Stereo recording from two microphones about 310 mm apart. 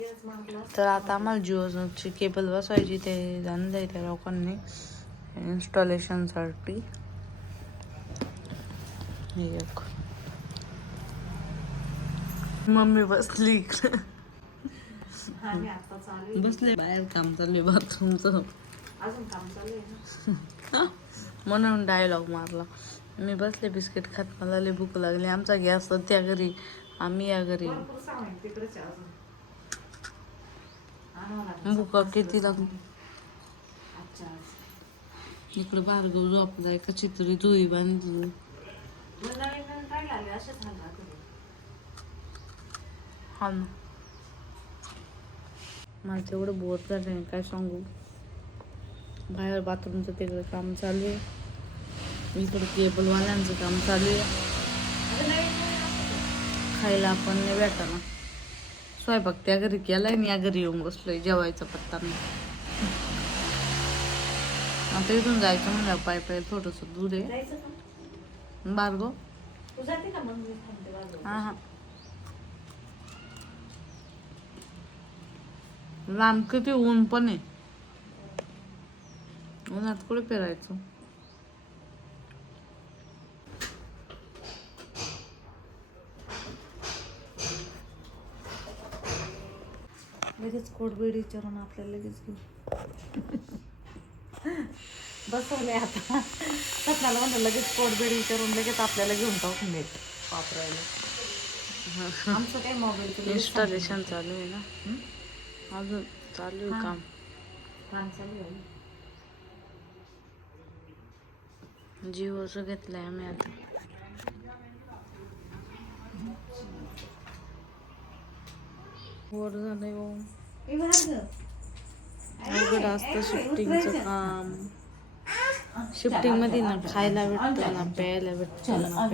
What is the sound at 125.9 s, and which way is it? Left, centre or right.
A woman's voice, centre.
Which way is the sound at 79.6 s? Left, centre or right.
Centre.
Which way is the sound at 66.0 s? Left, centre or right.
Centre.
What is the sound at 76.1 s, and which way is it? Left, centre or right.
A man's voice, centre.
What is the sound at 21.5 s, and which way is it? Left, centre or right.
A woman's voice, centre.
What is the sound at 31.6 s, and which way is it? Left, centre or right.
A woman's voice, centre.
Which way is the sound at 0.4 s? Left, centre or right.
Centre.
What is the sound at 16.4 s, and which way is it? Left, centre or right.
A man's voice, left.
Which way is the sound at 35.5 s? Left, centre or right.
Centre.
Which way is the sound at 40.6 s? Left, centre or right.
Centre.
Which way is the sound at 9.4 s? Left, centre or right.
Centre.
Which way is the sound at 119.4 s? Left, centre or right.
Centre.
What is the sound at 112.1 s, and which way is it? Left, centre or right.
A woman's voice, centre.